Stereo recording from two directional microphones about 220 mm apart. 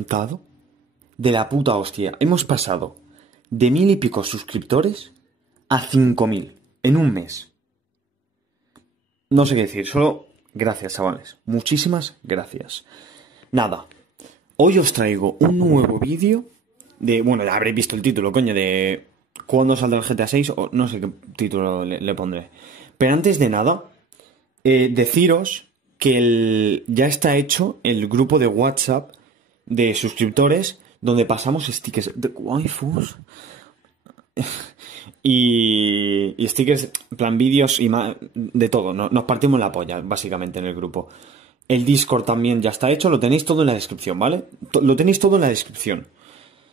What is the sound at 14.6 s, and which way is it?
Speech, 40° right (ahead or behind).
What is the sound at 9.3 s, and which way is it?
Speech, 25° right (ahead or behind).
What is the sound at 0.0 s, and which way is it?
Speech, 35° right (ahead or behind).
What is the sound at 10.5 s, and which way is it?
Speech, 20° right (ahead or behind).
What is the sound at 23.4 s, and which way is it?
Speech, 35° right (ahead or behind).